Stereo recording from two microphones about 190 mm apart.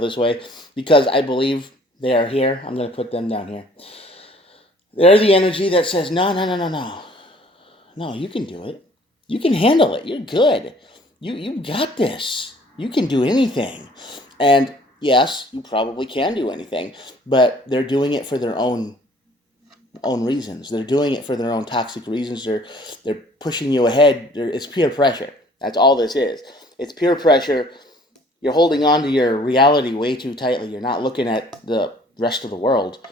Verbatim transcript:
this way because I believe they are here. I'm going to put them down here. They're the energy that says, no, no, no, no, no. No, you can do it. You can handle it. You're good. You you got this. You can do anything. And yes, you probably can do anything, but they're doing it for their own own reasons. They're doing it for their own toxic reasons. They're they're pushing you ahead. They're, it's peer pressure. That's all this is. It's peer pressure. You're holding on to your reality way too tightly. You're not looking at the rest of the world.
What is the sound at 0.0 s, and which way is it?
Speech, 25° left (ahead or behind).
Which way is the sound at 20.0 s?
20° left (ahead or behind).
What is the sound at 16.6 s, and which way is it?
Speech, 25° left (ahead or behind).